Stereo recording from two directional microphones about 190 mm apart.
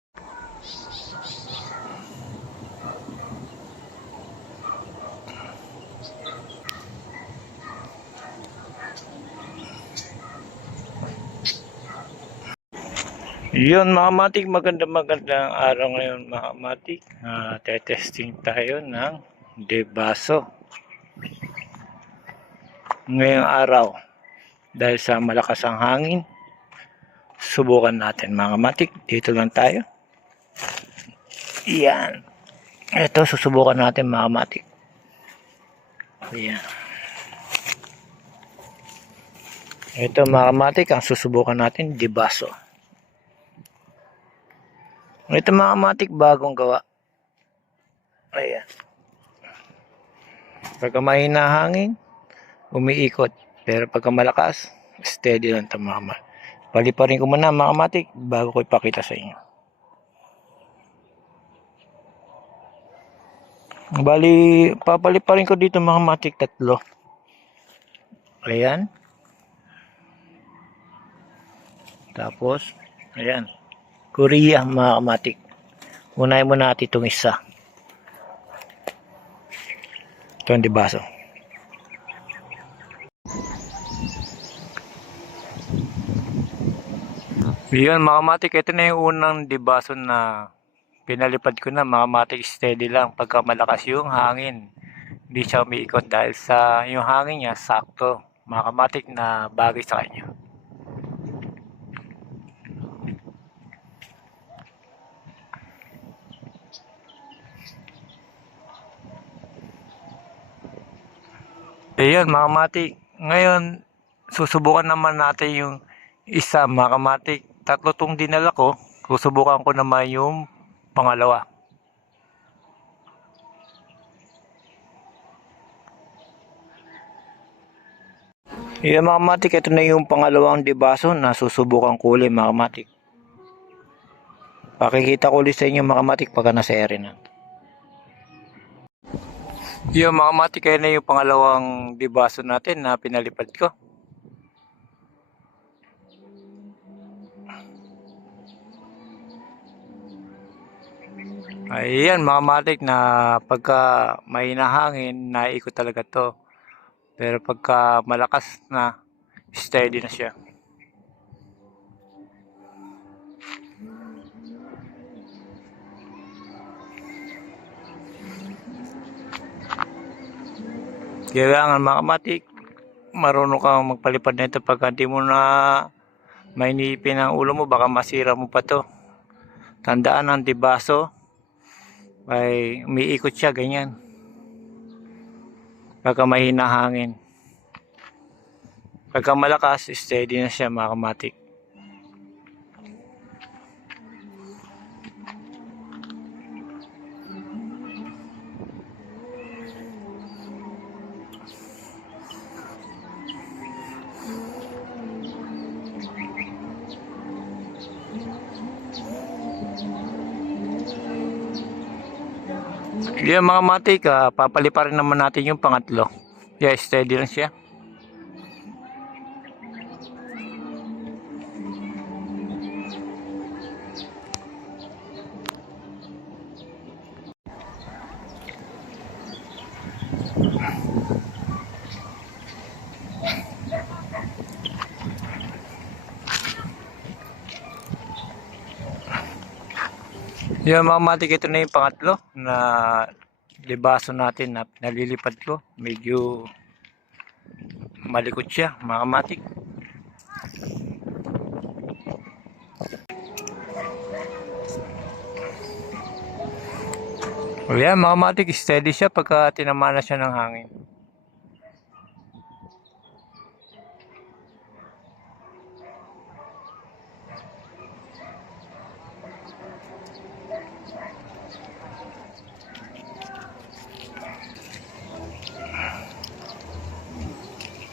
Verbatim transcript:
Yun mga matik, maganda magandang araw ngayon mga matik. Uh, Te-testing tayo ng Debaso ngayong araw. Dahil sa malakas ang hangin, subukan natin mga matik. Dito lang tayo. Yan. Ito susubukan natin mga matik. Yan. Ito mga matik ang susubukan natin, Debaso. Ito mga matik, bagong gawa. Ayan. Pagka mahina hangin, umiikot. Pero pagka malakas, steady lang ito mga matik. Paliparin ko muna mga matik bago ko ipakita sa inyo. Bali, papaliparin ko dito mga matik tatlo. Ayan. Tapos, ayan. Korea mga kamatik. Unahin mo natin itong isa. Ito ang Debaso. Yun mga kamatik. Ito na yung unang Debaso na pinalipad ko na mga kamatik. Steady lang pagka malakas yung hangin. Hindi siya umiikot dahil sa yung hangin niya sakto mga kamatik na bagay sa kanya. Ayun mga kamatik, ngayon susubukan naman natin yung isa mga kamatik. Tatlo tong dinala ko, susubukan ko naman yung pangalawa. Ayun mga kamatik, ito na yung pangalawang Debaso na susubukan ko ulit mga kamatik. Pakikita ko ulit sa inyo mga kamatik pagka nasa ere na. Yung mga kamatik, kaya na yung pangalawang Debaso natin na pinalipad ko. Ayan mga kamatik, na pagka may nahangin, naikot talaga to. Pero pagka malakas na, steady na siya. Kailangan mga kamatik, marunong kang magpalipad na ito. Pagka hindi mo na mainipin ang ulo mo, baka masira mo pa to. Tandaan ang Debaso ay umiikot siya ganyan pagka mahina hangin. Pagka malakas, steady na siya mga kamatik. Yan mga matik, uh, papaliparin naman natin yung pangatlo. Yeah, steady lang siya. Yan mga matik, ito na yung pangatlo na Debaso natin na nalilipad ko. Medyo malikot siya mga matik. O yan mga matik, steady siya pagka tinamana siya ng hangin.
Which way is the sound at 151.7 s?
5° left (ahead or behind).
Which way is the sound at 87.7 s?
10° left (ahead or behind).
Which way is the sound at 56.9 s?
25° left (ahead or behind).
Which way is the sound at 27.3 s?
15° left (ahead or behind).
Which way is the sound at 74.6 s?
Centre (ahead or behind).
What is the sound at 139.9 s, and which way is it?
Speech, 15° left (ahead or behind).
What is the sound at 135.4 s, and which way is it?
A man's voice, 15° left (ahead or behind).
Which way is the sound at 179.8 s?
10° left (ahead or behind).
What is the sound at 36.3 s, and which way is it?
Speech, 20° right (ahead or behind).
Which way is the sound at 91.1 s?
10° left (ahead or behind).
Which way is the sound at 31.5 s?
5° right (ahead or behind).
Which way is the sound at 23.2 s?
10° left (ahead or behind).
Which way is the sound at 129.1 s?
55° left (ahead or behind).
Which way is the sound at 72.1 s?
15° left (ahead or behind).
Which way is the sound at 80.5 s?
30° left (ahead or behind).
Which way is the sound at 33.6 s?
15° left (ahead or behind).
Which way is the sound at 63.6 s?
15° left (ahead or behind).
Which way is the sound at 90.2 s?
30° left (ahead or behind).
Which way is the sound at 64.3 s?
15° left (ahead or behind).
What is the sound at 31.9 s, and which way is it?
Speech, 15° left (ahead or behind).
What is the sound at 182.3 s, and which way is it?
A man's voice, 5° left (ahead or behind).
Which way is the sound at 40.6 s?
40° left (ahead or behind).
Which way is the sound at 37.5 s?
15° left (ahead or behind).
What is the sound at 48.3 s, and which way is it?
Speech, 15° right (ahead or behind).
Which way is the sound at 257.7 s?
10° left (ahead or behind).